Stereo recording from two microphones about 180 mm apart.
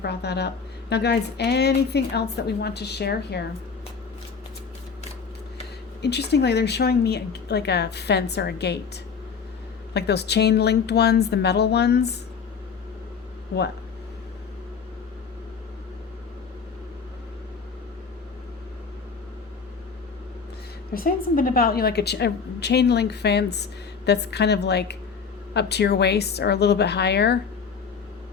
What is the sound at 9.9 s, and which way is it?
A woman's voice, 70° left (ahead or behind).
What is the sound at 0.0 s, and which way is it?
A woman's voice, 65° left (ahead or behind).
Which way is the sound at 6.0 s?
65° left (ahead or behind).